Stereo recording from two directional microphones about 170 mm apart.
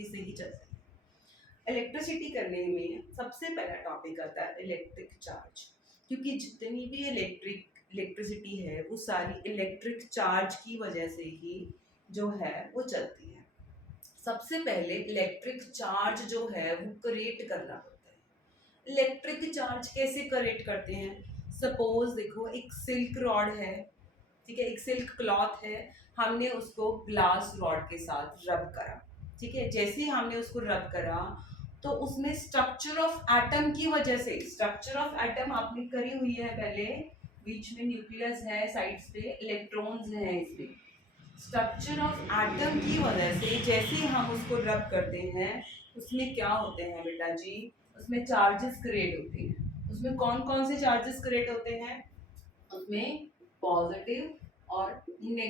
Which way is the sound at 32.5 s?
25° left (ahead or behind).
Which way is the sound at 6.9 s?
20° left (ahead or behind).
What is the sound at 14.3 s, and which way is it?
Speech, 15° left (ahead or behind).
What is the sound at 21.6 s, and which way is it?
A woman's voice, 20° left (ahead or behind).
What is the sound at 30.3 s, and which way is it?
A woman's voice, 20° left (ahead or behind).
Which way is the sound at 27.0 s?
25° left (ahead or behind).